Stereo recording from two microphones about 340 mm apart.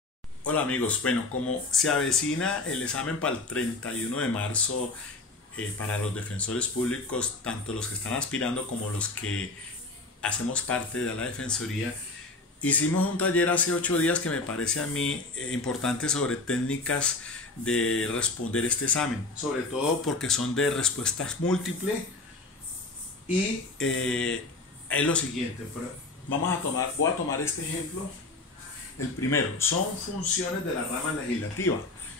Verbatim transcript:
Hola amigos, bueno, como se avecina el examen para el treinta y uno de marzo eh, para los defensores públicos, tanto los que están aspirando como los que hacemos parte de la defensoría, hicimos un taller hace ocho días que me parece a mí eh, importante sobre técnicas de responder este examen, sobre todo porque son de respuestas múltiples y eh, es lo siguiente, vamos a tomar, voy a tomar este ejemplo. El primero, son funciones de la rama legislativa.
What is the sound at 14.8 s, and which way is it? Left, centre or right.
Speech, left.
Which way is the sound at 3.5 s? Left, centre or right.
Left.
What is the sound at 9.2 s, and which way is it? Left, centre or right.
Speech, left.